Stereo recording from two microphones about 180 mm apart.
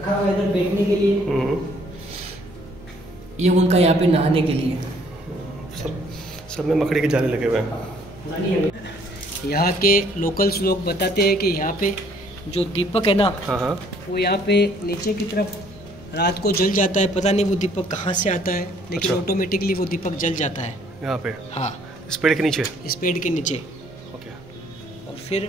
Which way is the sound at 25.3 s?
35° left (ahead or behind).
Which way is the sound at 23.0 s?
50° left (ahead or behind).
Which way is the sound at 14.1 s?
65° left (ahead or behind).